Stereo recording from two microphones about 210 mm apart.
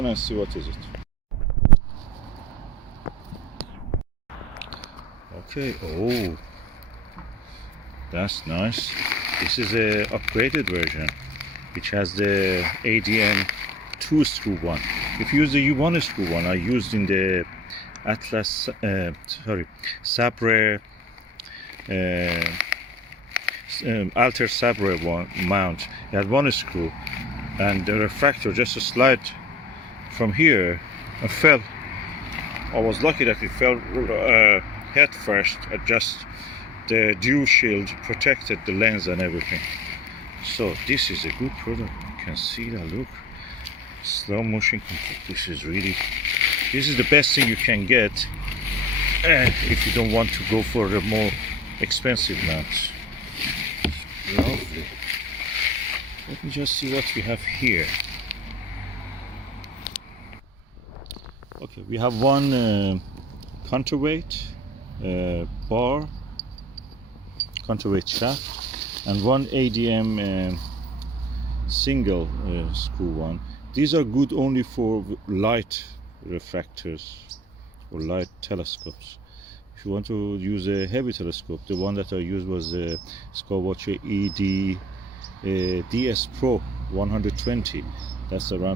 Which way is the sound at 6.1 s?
25° right (ahead or behind).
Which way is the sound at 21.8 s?
40° right (ahead or behind).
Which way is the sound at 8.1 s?
15° right (ahead or behind).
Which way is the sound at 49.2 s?
15° right (ahead or behind).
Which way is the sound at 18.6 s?
30° right (ahead or behind).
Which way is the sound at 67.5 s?
15° right (ahead or behind).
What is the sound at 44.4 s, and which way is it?
Speech, 15° right (ahead or behind).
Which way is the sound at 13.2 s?
5° right (ahead or behind).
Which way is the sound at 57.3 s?
25° right (ahead or behind).